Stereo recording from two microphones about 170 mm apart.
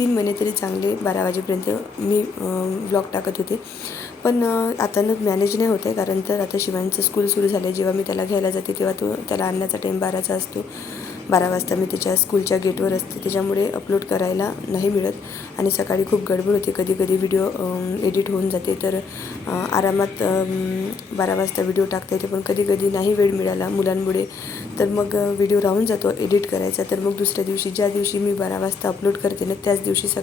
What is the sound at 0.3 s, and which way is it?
A woman's voice, 15° left (ahead or behind).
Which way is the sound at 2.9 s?
20° left (ahead or behind).